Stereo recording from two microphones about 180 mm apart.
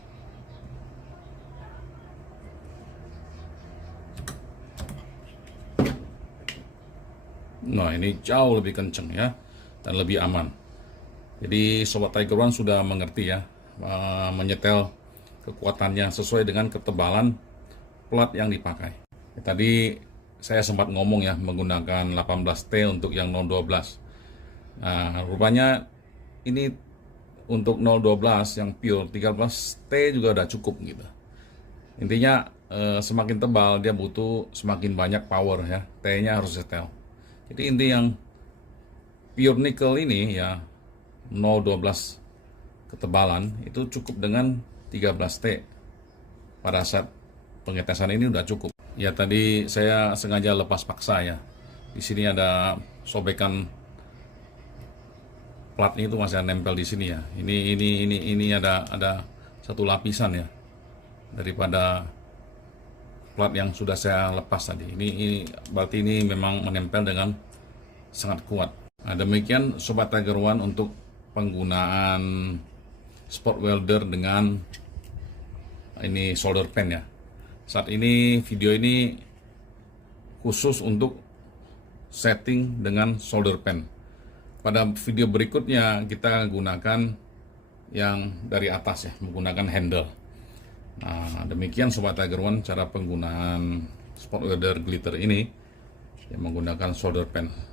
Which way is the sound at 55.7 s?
65° left (ahead or behind).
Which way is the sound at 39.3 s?
60° left (ahead or behind).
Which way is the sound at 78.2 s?
65° left (ahead or behind).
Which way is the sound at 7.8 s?
60° left (ahead or behind).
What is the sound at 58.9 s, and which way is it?
Speech, 65° left (ahead or behind).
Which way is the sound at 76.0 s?
60° left (ahead or behind).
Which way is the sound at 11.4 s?
60° left (ahead or behind).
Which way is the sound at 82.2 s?
70° left (ahead or behind).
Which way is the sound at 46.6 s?
55° left (ahead or behind).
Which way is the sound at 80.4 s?
65° left (ahead or behind).